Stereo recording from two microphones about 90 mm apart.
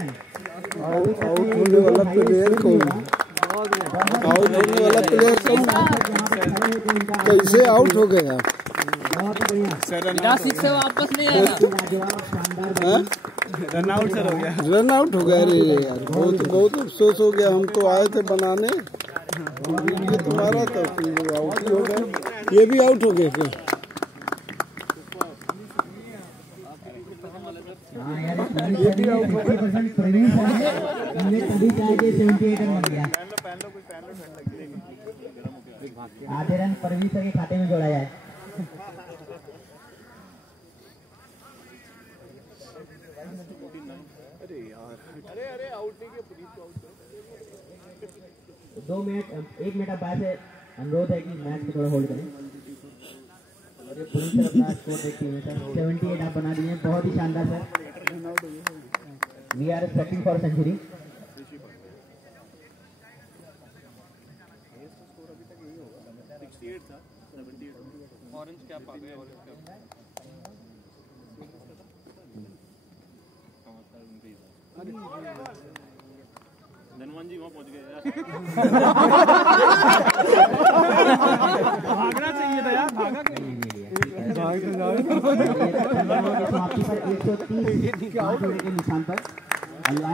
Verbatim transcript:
Out होने वाला player कौन? आउट होने वाला प्लेयर कौन? कैसे आउट हो गया? से वापस नहीं आया। रन आउट सर हो गया। रन आउट हो गया। अरे यार बहुत बहुत अफसोस हो गया। हम तो आए थे बनाने, ये तुम्हारा तो आउट ही हो गया। ये भी आउट हो गया क्या? ये भी आउट हो गया। आधे रन परवीन सर के खाते में जोड़ा जाए। अरे यार अरे अरे आउट नहीं किया, पुलिस को आउट। दो मिनट एक मिनट बाद से अनुरोध है कि मैच को थोड़ा होल्ड करें। अरे पुलिस सर अपना स्कोर देखते हैं सर। अठहत्तर आप बना दिए हैं, बहुत ही शानदार sir. We are expecting for century. Orange cap आ गया। ऑरेंज कैप धनवान जी वहाँ पहुँच गए। भागना चाहिए था यार, भागा क्यों? समाप्ति पर एक सौ तीस के निशान पर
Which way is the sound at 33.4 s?
20° left (ahead or behind).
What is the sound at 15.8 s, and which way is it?
Speech, 65° left (ahead or behind).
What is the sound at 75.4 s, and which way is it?
Speech, 5° right (ahead or behind).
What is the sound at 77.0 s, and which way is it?
A man's voice, centre (ahead or behind).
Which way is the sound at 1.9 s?
25° right (ahead or behind).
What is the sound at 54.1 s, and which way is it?
A man's voice, 65° left (ahead or behind).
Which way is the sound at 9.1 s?
10° left (ahead or behind).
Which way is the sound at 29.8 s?
35° left (ahead or behind).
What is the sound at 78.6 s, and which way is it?
Speech, 40° right (ahead or behind).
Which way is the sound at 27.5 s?
35° left (ahead or behind).